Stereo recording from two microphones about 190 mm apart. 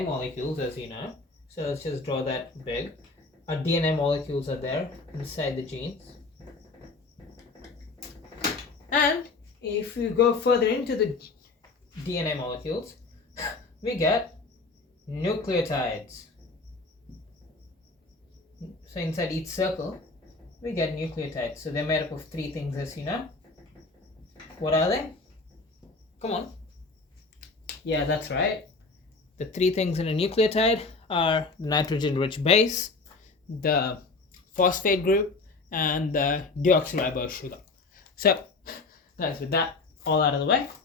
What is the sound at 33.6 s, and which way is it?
Speech, 55° left (ahead or behind).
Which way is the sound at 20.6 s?
15° left (ahead or behind).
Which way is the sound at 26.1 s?
35° left (ahead or behind).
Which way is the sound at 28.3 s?
70° left (ahead or behind).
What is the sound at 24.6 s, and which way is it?
Speech, 15° left (ahead or behind).